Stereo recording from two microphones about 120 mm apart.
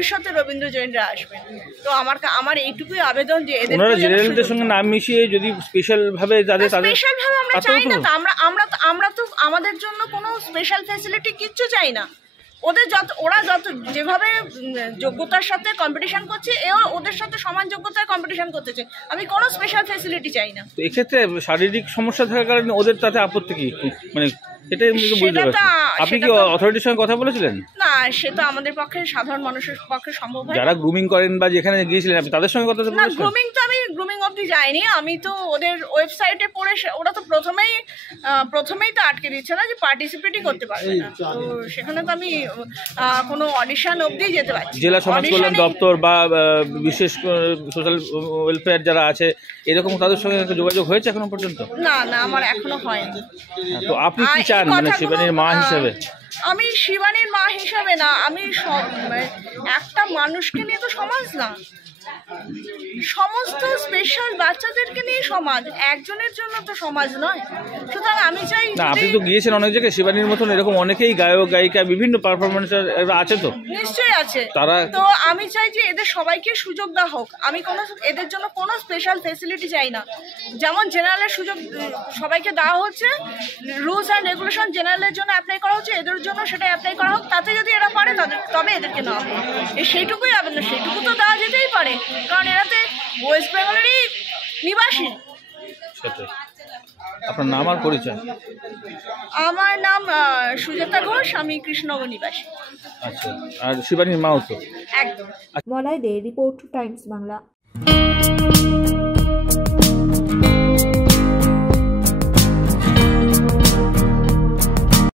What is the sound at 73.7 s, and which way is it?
Speech, 5° left (ahead or behind).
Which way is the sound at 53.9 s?
20° left (ahead or behind).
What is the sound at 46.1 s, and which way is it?
A man's voice, 20° left (ahead or behind).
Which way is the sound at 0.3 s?
10° left (ahead or behind).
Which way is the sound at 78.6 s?
5° left (ahead or behind).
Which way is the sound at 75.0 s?
5° left (ahead or behind).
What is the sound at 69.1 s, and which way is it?
A man's voice, 25° left (ahead or behind).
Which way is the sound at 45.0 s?
10° left (ahead or behind).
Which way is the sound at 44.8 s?
25° left (ahead or behind).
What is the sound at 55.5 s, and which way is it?
A woman's voice, 5° left (ahead or behind).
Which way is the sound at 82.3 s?
5° left (ahead or behind).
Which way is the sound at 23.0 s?
15° left (ahead or behind).